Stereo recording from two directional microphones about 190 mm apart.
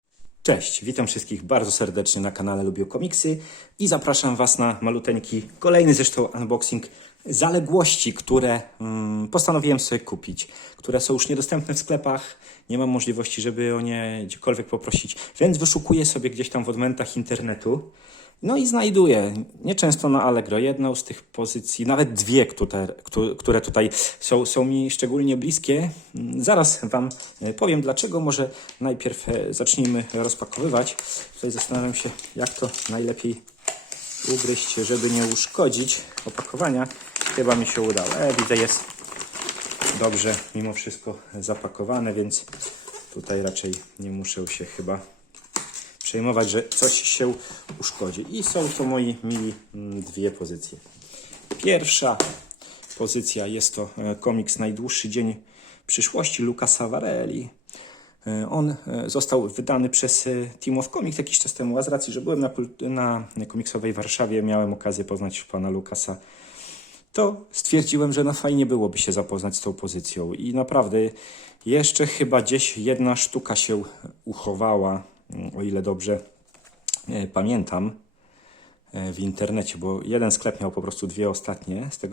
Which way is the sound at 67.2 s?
30° left (ahead or behind).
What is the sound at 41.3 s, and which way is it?
Speech, 35° left (ahead or behind).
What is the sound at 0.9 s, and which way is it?
Speech, 40° left (ahead or behind).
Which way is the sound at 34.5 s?
25° left (ahead or behind).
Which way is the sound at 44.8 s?
35° left (ahead or behind).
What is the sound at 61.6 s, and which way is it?
Speech, 25° left (ahead or behind).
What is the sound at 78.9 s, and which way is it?
Speech, 25° left (ahead or behind).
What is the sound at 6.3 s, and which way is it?
Speech, 30° left (ahead or behind).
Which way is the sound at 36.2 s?
10° left (ahead or behind).